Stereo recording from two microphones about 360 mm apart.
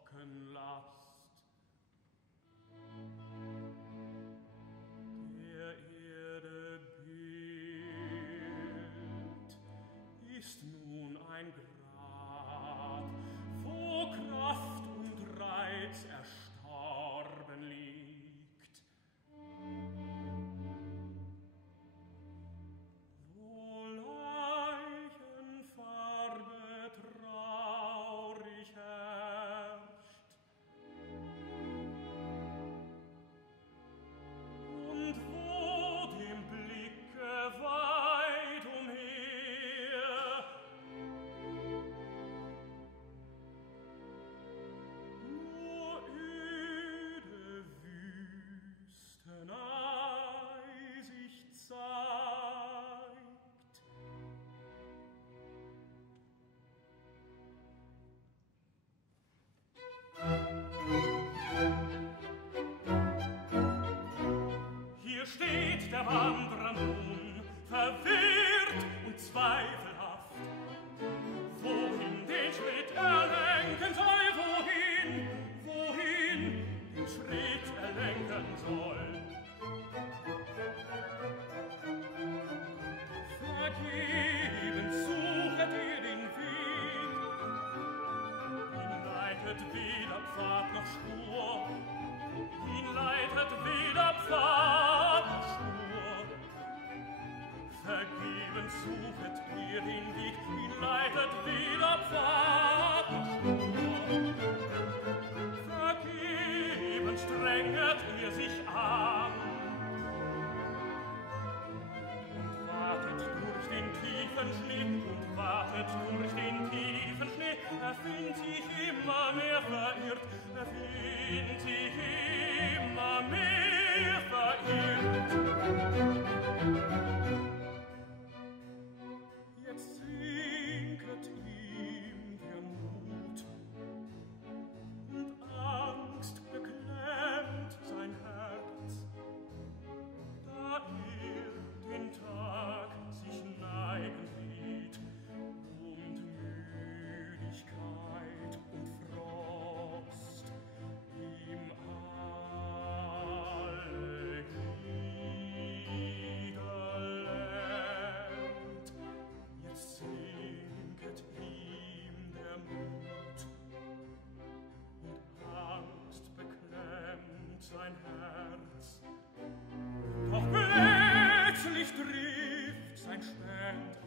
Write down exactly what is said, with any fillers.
Last der Erde Bild ist nun ein Grab, wo Kraft und Reiz erstorben liegt. Wo Leichenfarbe traurig herrscht und wo dem Blicke weit umher nur öde Wüstenei sich zeigt. Hier steht der Wanderer nun, verwirrt und zweifelhaft. Wohin den Schritt er lenken soll, wohin, wohin den Schritt er lenken soll. Vergebens suchet ihr den Weg, ihn leitet weder Pfad noch Spur, ihn leitet weder Pfad noch Spur. Vergebens suchet ihr den Weg, ihn leitet weder Pfad noch Spur. Vergebens strenget ihr sich an und wartet durch den tiefen Schnee, und wartet durch den tiefen Schnee. Er findet sich immer mehr verirrt, er findet sich immer mehr verirrt. Jetzt sinket ihm der Mut und Angst beklemmt sein Herz, da er den Tag sich neigen sieht und Müdigkeit und Frost ihm alle Glieder lähmt. Jetzt sinket ihm der Mut und Angst beklemmt sein Herz. Doch plötzlich trifft sein Schwert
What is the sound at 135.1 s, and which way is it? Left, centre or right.
Opera, left.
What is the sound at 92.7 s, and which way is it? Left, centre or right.
Opera, left.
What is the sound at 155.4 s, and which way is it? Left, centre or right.
Music, left.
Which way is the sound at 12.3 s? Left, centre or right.
Left.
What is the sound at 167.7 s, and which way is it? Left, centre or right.
Music, left.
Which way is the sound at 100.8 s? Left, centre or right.
Left.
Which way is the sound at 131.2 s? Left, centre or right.
Left.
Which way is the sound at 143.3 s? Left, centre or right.
Left.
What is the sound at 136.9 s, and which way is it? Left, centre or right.
Music, left.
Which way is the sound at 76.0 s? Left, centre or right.
Left.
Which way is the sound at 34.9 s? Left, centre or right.
Left.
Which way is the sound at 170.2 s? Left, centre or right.
Left.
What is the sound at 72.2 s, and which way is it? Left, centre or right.
Opera, left.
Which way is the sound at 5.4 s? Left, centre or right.
Left.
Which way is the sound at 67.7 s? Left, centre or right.
Left.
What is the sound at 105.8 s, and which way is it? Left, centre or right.
Music, left.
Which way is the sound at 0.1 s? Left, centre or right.
Left.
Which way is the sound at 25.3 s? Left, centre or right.
Left.